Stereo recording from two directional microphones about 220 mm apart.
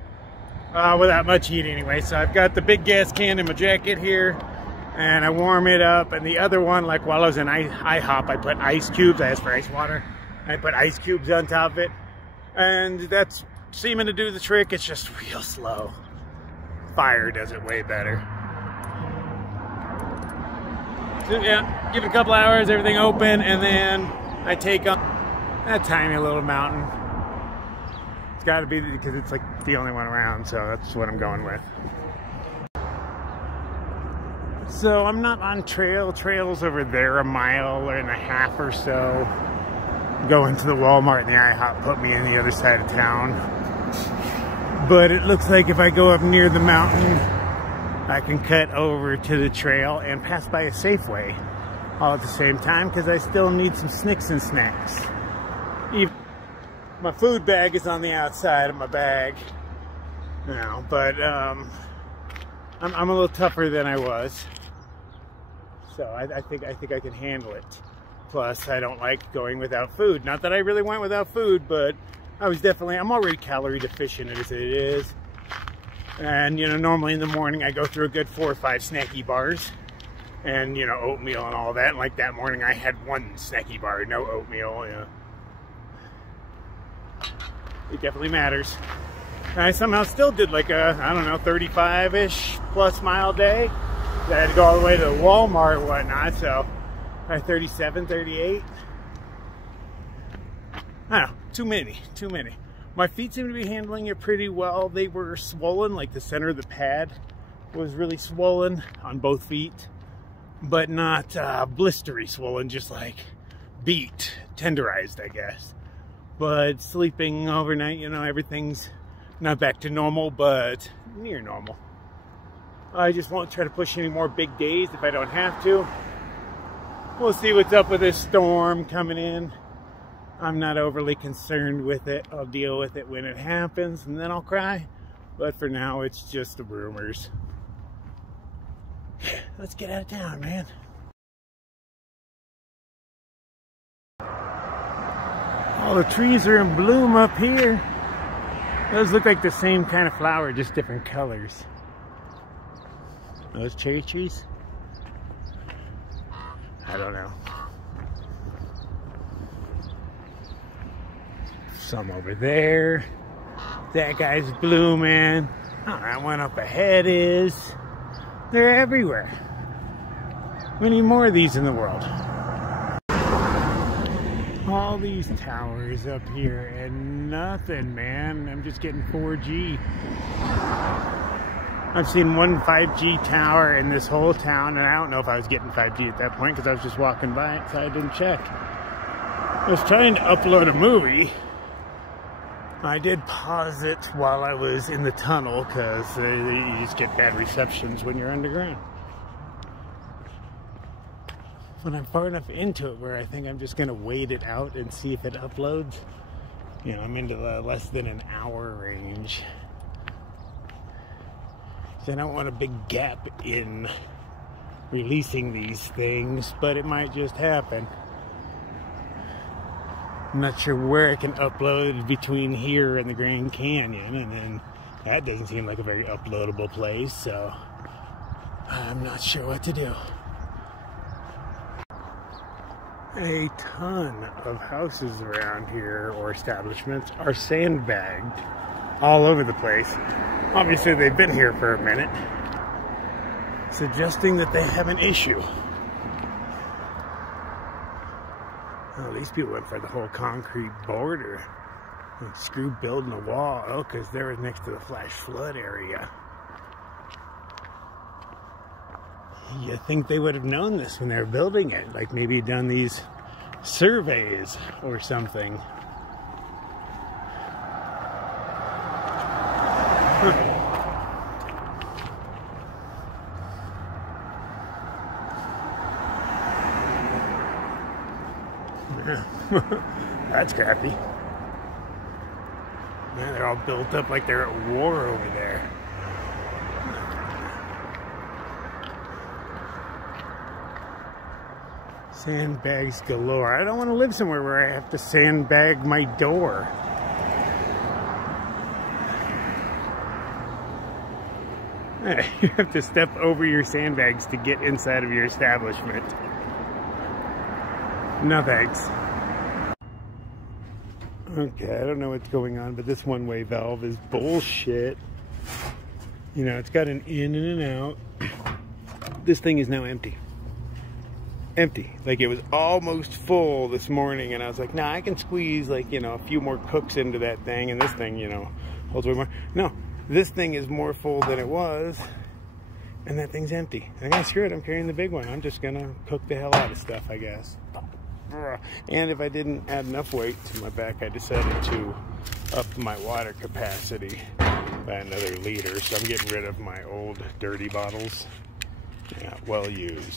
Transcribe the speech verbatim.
uh, without much heat anyway. So I've got the big gas can in my jacket here, and I warm it up. And the other one, like while I was in IHOP, I put ice cubes. I asked for ice water. I put ice cubes on top of it, and that's seeming to do the trick. It's just real slow. Fire does it way better. So yeah, give it a couple hours, everything open, and then I take up that tiny little mountain. It's got to be because it's like the only one around, so that's what I'm going with. So I'm not on trail. Trail's over there a mile and a half or so. Going to the Walmart and the IHOP put me in the other side of town. But it looks like if I go up near the mountain, I can cut over to the trail and pass by a Safeway all at the same time, because I still need some snicks and snacks. Even my food bag is on the outside of my bag now, but um, I'm, I'm a little tougher than I was, so I, I think I think I can handle it. Plus, I don't like going without food. Not that I really went without food, but I was definitely, I'm already calorie deficient as it is. And, you know, normally in the morning I go through a good four or five snacky bars. And, you know, oatmeal and all that. And like that morning I had one snacky bar, no oatmeal. You know. It definitely matters. And I somehow still did like a, I don't know, thirty-five-ish plus mile day. I had to go all the way to Walmart and whatnot, so probably thirty-seven, thirty-eight. I don't know, too many, too many. My feet seem to be handling it pretty well. They were swollen, like the center of the pad was really swollen on both feet, but not uh, blistery swollen, just like beat, tenderized, I guess. But sleeping overnight, you know, everything's not back to normal, but near normal. I just won't try to push any more big days if I don't have to. We'll see what's up with this storm coming in. I'm not overly concerned with it. I'll deal with it when it happens, and then I'll cry. But for now, it's just the rumors. Let's get out of town, man. All the trees are in bloom up here. Those look like the same kind of flower, just different colors. Those cherry trees? I don't know. Some over there. That guy's blooming. Oh, that one up ahead is. They're everywhere. We need more of these in the world. All these towers up here and nothing, man. I'm just getting four G. I've seen one five G tower in this whole town, and I don't know if I was getting five G at that point because I was just walking by it, so I didn't check. I was trying to upload a movie I did pause it while I was in the tunnel because you just get bad receptions when you're underground. When I'm far enough into it where I think I'm just going to wait it out and see if it uploads, you know, I'm into the less than an hour range. So I don't want a big gap in releasing these things, but it might just happen. I'm not sure where I can upload between here and the Grand Canyon, and then that doesn't seem like a very uploadable place, so I'm not sure what to do. A ton of houses around here, or establishments, are sandbagged all over the place. Obviously they've been here for a minute, suggesting that they have an issue. Oh, these people went for the whole concrete border and screw building a wall. Oh, because they were next to the flash flood area. You think they would have known this when they were building it, like maybe done these surveys or something. Huh. That's crappy. Man, they're all built up like they're at war over there. Sandbags galore. I don't want to live somewhere where I have to sandbag my door. You have to step over your sandbags to get inside of your establishment. No thanks. Okay, I don't know what's going on, but this one-way valve is bullshit. You know, it's got an in and an out. This thing is now empty. Empty. Like, it was almost full this morning, and I was like, nah, I can squeeze, like, you know, a few more cooks into that thing, and this thing, you know, holds way more. No, this thing is more full than it was, and that thing's empty. I'm gonna screw it, I'm carrying the big one. I'm just gonna cook the hell out of stuff, I guess. And if I didn't add enough weight to my back, I decided to up my water capacity by another liter. So I'm getting rid of my old dirty bottles. Yeah, well used.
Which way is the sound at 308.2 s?
10° left (ahead or behind).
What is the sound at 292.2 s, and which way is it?
Speech, 15° left (ahead or behind).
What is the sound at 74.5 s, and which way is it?
Speech, 10° left (ahead or behind).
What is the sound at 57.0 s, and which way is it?
Speech, 15° left (ahead or behind).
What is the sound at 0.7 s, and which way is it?
Speech, 10° left (ahead or behind).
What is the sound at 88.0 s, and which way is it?
Speech, 10° left (ahead or behind).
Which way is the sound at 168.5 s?
10° left (ahead or behind).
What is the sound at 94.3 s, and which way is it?
Speech, 10° left (ahead or behind).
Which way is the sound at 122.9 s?
10° left (ahead or behind).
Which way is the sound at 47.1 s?
45° right (ahead or behind).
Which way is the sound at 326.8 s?
10° left (ahead or behind).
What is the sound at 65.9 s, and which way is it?
Speech, 15° left (ahead or behind).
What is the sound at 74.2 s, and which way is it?
Speech, centre (ahead or behind).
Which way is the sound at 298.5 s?
30° right (ahead or behind).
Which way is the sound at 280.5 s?
20° left (ahead or behind).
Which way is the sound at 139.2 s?
10° left (ahead or behind).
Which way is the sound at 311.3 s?
10° left (ahead or behind).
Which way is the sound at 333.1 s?
10° left (ahead or behind).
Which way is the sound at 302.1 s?
10° left (ahead or behind).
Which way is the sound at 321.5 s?
10° left (ahead or behind).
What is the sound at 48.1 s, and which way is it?
Speech, 10° left (ahead or behind).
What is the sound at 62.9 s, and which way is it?
Speech, 10° left (ahead or behind).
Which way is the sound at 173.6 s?
20° right (ahead or behind).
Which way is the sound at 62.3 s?
Centre (ahead or behind).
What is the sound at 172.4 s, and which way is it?
Vehicle, 10° right (ahead or behind).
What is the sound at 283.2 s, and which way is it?
Speech, 15° left (ahead or behind).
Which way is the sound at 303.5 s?
10° left (ahead or behind).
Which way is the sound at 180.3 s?
25° left (ahead or behind).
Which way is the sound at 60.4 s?
15° left (ahead or behind).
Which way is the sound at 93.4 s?
10° left (ahead or behind).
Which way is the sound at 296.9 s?
30° right (ahead or behind).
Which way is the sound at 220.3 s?
15° left (ahead or behind).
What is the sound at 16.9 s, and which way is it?
Speech, 10° left (ahead or behind).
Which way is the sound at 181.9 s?
20° left (ahead or behind).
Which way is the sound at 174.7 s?
10° left (ahead or behind).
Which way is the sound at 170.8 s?
25° left (ahead or behind).